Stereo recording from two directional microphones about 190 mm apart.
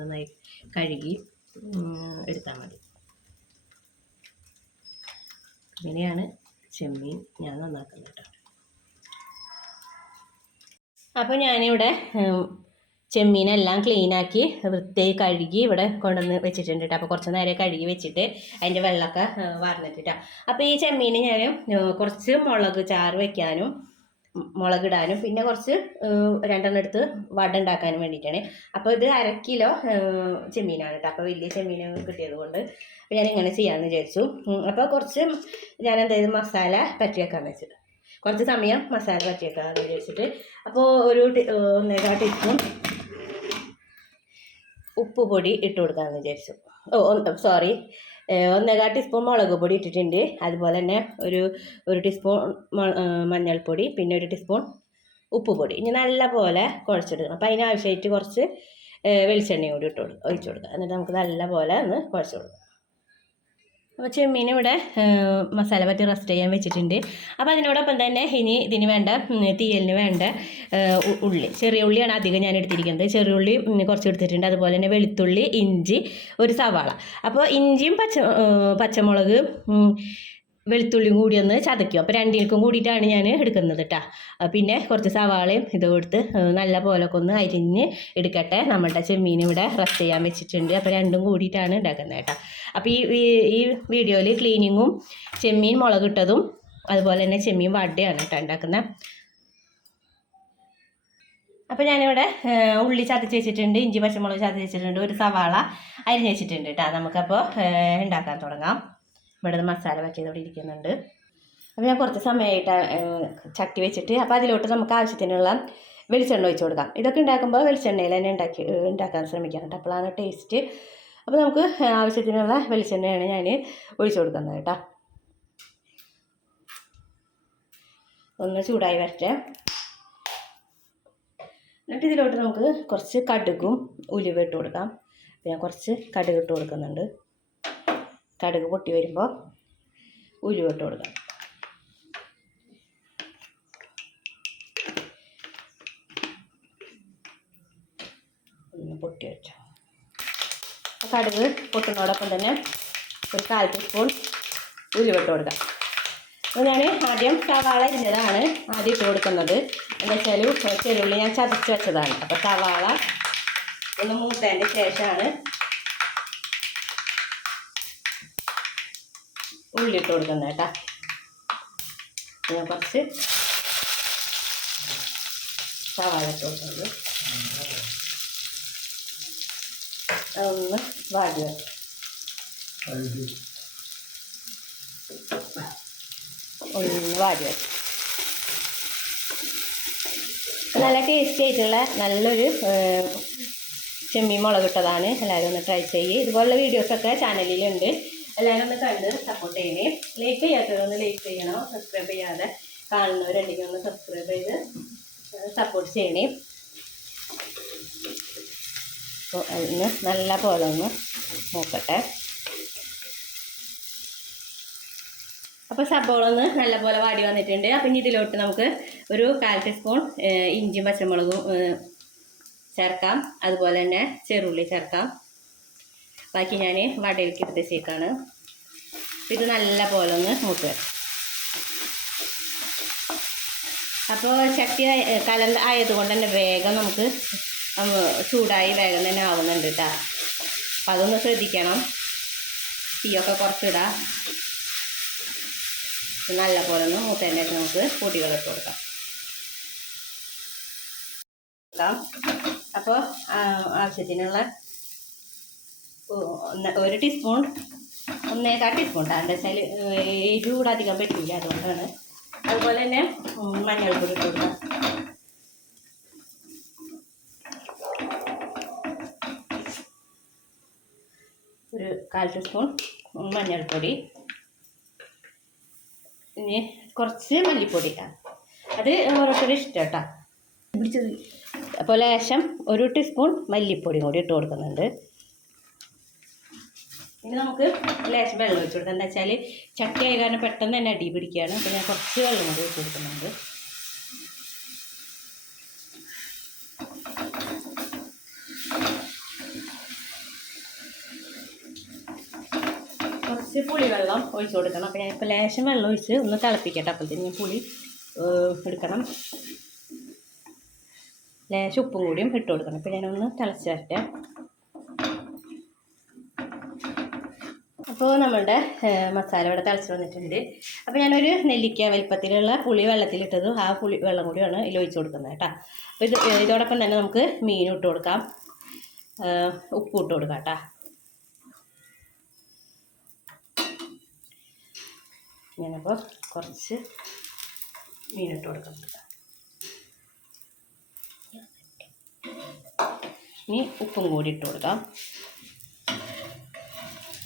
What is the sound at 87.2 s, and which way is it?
Speech, 20° left (ahead or behind).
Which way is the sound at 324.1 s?
30° left (ahead or behind).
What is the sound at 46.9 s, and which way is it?
A woman's voice, 25° left (ahead or behind).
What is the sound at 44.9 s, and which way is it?
A woman's voice, 30° left (ahead or behind).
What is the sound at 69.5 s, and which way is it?
Speech, 30° left (ahead or behind).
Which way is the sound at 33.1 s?
50° left (ahead or behind).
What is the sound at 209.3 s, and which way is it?
Frying, 10° left (ahead or behind).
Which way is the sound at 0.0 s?
45° left (ahead or behind).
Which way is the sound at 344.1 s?
35° left (ahead or behind).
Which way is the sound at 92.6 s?
30° left (ahead or behind).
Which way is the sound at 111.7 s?
15° left (ahead or behind).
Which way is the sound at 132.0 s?
50° left (ahead or behind).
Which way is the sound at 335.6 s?
35° left (ahead or behind).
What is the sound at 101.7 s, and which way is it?
A woman's voice, centre (ahead or behind).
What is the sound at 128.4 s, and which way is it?
A woman's voice, 25° left (ahead or behind).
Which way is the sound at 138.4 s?
20° left (ahead or behind).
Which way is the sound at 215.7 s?
35° right (ahead or behind).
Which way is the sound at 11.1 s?
30° left (ahead or behind).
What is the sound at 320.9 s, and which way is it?
Speech, 45° left (ahead or behind).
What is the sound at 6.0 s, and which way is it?
A woman's voice, 40° left (ahead or behind).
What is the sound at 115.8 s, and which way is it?
A woman's voice, 15° left (ahead or behind).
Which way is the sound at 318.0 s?
35° left (ahead or behind).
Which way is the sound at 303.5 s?
25° right (ahead or behind).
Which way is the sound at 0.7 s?
45° left (ahead or behind).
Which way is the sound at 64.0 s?
20° left (ahead or behind).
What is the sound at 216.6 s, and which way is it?
Speech, 55° right (ahead or behind).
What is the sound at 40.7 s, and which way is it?
Speech, 55° left (ahead or behind).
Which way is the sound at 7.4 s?
45° left (ahead or behind).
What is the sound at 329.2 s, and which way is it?
Speech, 35° left (ahead or behind).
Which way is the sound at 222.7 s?
55° right (ahead or behind).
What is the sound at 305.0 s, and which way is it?
Speech, 10° left (ahead or behind).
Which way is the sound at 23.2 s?
40° left (ahead or behind).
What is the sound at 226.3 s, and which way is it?
Speech, 55° right (ahead or behind).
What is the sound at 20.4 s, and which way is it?
Speech, 35° left (ahead or behind).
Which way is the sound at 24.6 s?
40° left (ahead or behind).